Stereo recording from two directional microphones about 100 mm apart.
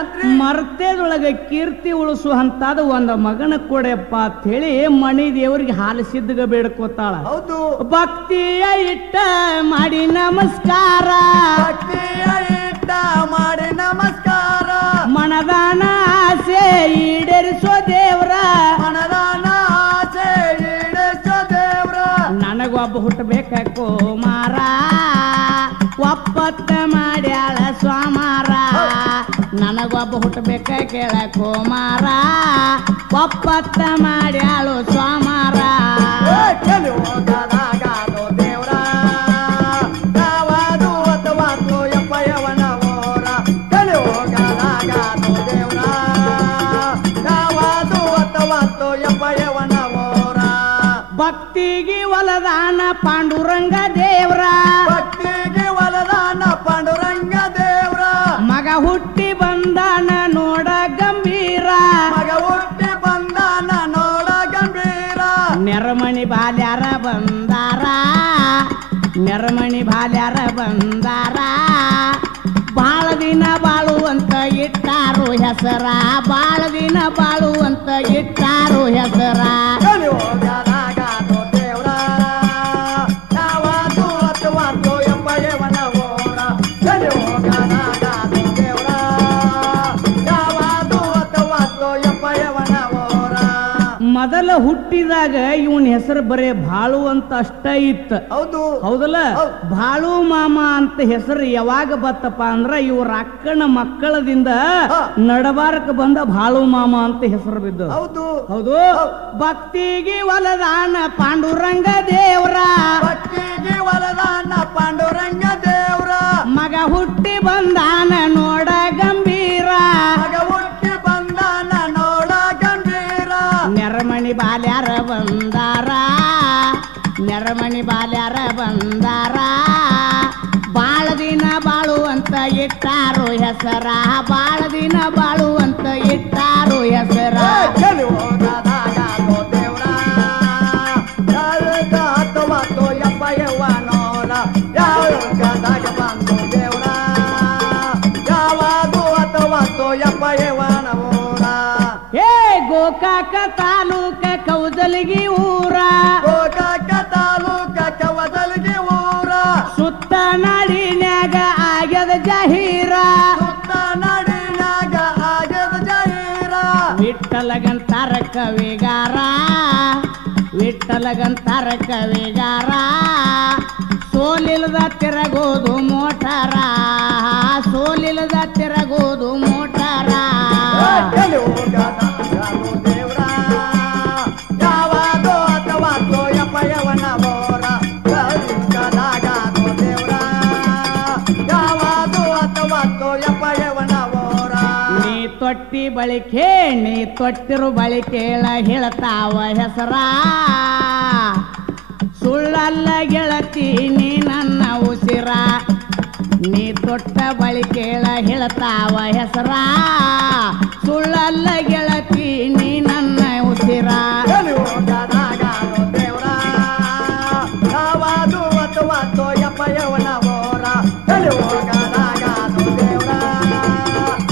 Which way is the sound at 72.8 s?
40° left (ahead or behind).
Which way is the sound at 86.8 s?
40° left (ahead or behind).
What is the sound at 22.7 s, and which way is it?
A man's voice, 45° left (ahead or behind).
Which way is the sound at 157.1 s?
45° left (ahead or behind).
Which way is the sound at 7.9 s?
40° left (ahead or behind).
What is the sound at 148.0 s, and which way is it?
Music, 40° left (ahead or behind).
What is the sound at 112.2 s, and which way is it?
Music, 45° left (ahead or behind).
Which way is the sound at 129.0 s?
40° left (ahead or behind).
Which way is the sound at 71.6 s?
40° left (ahead or behind).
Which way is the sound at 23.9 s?
45° left (ahead or behind).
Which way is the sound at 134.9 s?
40° left (ahead or behind).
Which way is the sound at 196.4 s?
40° left (ahead or behind).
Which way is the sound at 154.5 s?
45° left (ahead or behind).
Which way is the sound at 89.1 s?
45° left (ahead or behind).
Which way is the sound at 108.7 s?
40° left (ahead or behind).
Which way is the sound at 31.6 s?
45° left (ahead or behind).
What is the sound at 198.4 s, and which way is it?
Music, 45° left (ahead or behind).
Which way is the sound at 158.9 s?
45° left (ahead or behind).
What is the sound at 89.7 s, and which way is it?
Music, 45° left (ahead or behind).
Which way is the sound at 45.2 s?
45° left (ahead or behind).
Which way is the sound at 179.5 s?
40° left (ahead or behind).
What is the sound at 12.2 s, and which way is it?
Music, 40° left (ahead or behind).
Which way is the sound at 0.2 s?
40° left (ahead or behind).